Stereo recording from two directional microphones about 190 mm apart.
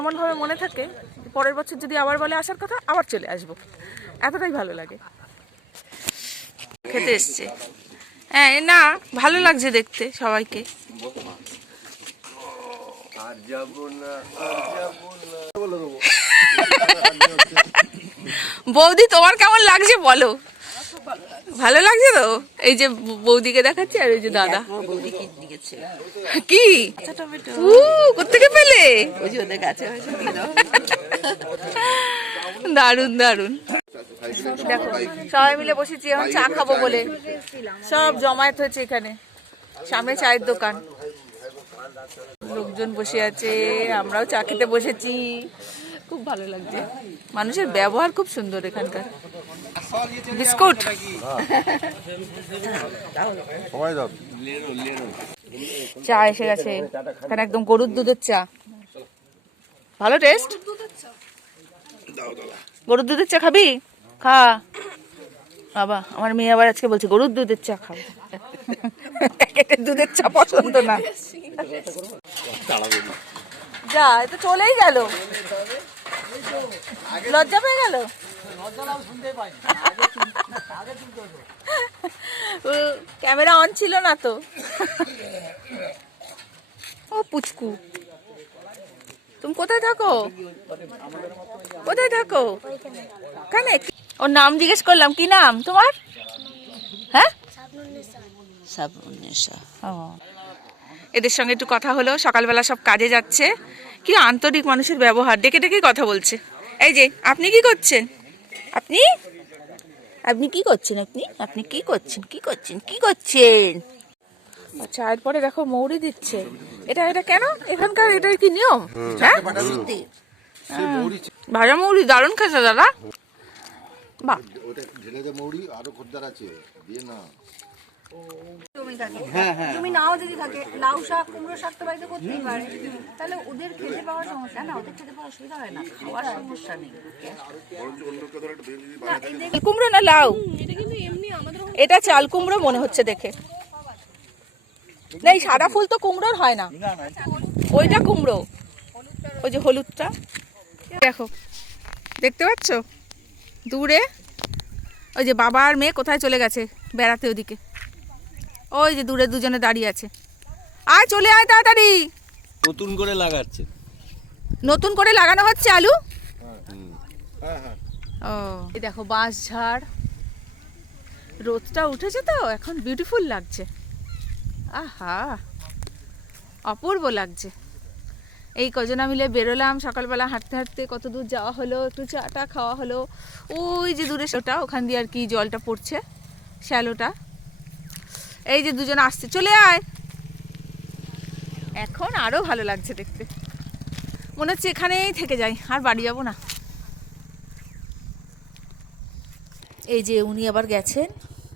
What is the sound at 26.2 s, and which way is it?
Speech, 5° left (ahead or behind).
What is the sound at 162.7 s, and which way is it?
Speech, 25° left (ahead or behind).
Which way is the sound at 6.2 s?
Centre (ahead or behind).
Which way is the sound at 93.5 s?
15° left (ahead or behind).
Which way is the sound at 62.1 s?
50° left (ahead or behind).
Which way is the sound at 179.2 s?
10° left (ahead or behind).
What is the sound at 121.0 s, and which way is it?
Speech, 25° right (ahead or behind).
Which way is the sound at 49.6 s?
40° left (ahead or behind).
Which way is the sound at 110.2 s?
20° left (ahead or behind).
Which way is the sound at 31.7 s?
5° left (ahead or behind).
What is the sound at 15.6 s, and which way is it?
Speech, 15° right (ahead or behind).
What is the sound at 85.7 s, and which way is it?
Speech, 55° left (ahead or behind).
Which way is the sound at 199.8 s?
45° right (ahead or behind).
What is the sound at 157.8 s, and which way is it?
Duck, 10° right (ahead or behind).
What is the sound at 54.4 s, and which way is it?
Speech, 60° left (ahead or behind).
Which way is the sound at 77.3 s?
15° left (ahead or behind).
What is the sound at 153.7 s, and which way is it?
Speech, 15° left (ahead or behind).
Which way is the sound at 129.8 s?
15° right (ahead or behind).